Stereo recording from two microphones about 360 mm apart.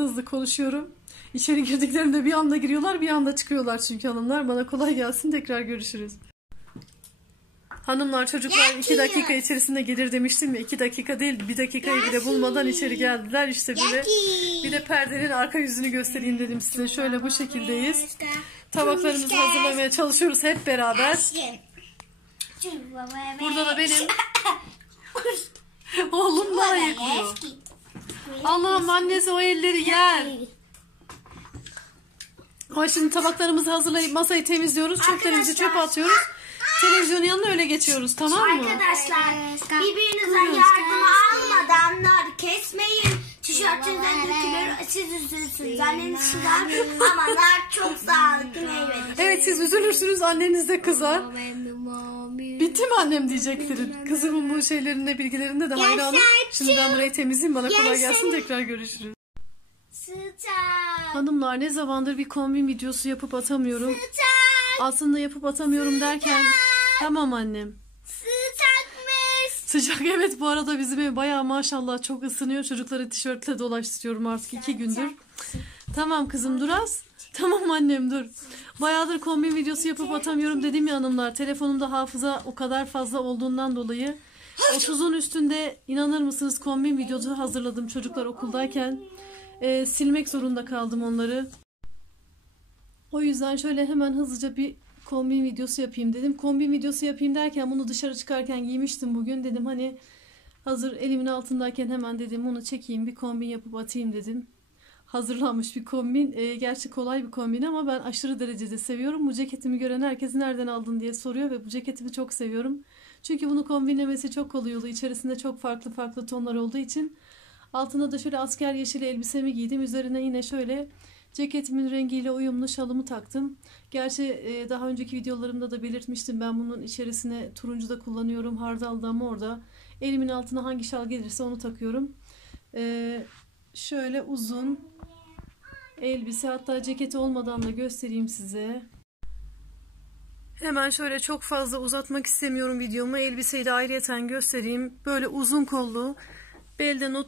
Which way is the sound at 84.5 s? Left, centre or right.
Right.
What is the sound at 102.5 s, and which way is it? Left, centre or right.
Speech, right.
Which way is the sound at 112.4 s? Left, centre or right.
Right.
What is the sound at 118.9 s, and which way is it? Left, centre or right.
Speech, right.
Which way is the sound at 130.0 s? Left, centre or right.
Right.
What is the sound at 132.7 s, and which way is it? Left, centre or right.
A woman's voice, right.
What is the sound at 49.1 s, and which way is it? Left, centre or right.
Speech, centre.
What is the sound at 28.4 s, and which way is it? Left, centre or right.
Speech, centre.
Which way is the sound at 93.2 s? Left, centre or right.
Right.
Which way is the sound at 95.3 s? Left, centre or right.
Right.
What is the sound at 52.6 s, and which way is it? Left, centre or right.
A child's voice, centre.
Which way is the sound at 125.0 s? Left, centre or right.
Right.